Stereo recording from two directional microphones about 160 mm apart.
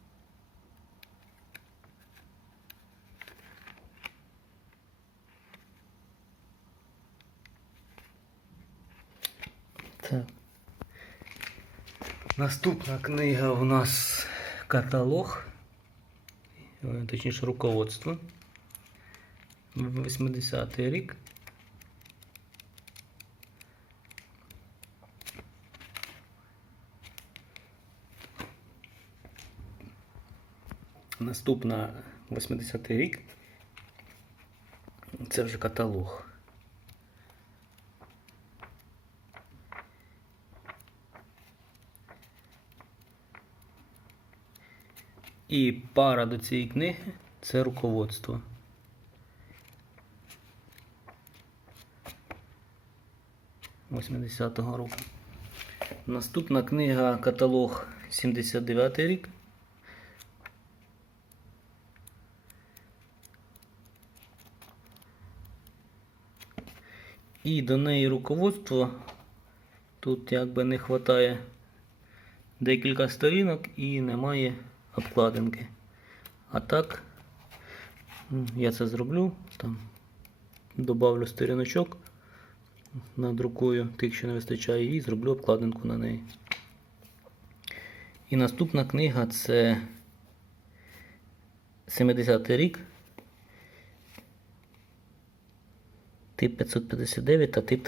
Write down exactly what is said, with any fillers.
Так. Наступна книга у нас каталог, точніше руководство. восьмидесятий рік. Наступна восьмидесятий рік. Це вже каталог. І пара до цієї книги – це руководство. восьмидесятого року. Наступна книга каталог сімдесят дев'ятий рік. І до неї руководство. Тут якби не вистачає декілька сторінок і немає обкладинки. А так, я це зроблю, там добавлю сторіночок, надрукую тих, що не вистачає, і зроблю обкладинку на неї. І наступна книга це сімдесятий рік, тип п'ятсот п'ятдесят дев'ять та тип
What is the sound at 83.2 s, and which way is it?
Speech, centre (ahead or behind).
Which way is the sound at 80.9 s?
Centre (ahead or behind).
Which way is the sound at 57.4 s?
5° left (ahead or behind).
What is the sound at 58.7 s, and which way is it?
Speech, 5° right (ahead or behind).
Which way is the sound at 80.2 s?
20° right (ahead or behind).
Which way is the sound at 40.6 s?
5° right (ahead or behind).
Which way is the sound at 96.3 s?
Centre (ahead or behind).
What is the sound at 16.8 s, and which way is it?
Speech, centre (ahead or behind).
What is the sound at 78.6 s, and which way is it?
Speech, centre (ahead or behind).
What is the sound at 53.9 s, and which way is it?
Speech, 5° left (ahead or behind).